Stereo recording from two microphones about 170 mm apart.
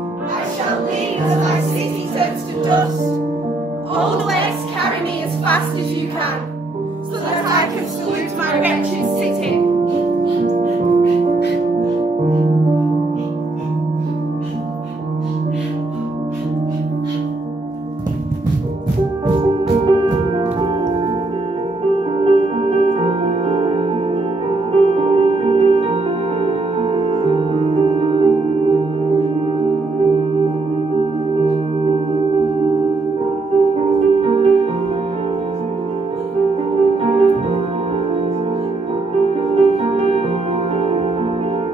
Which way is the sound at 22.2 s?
35° right (ahead or behind).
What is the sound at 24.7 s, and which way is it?
Music, 35° right (ahead or behind).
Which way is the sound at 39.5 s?
35° right (ahead or behind).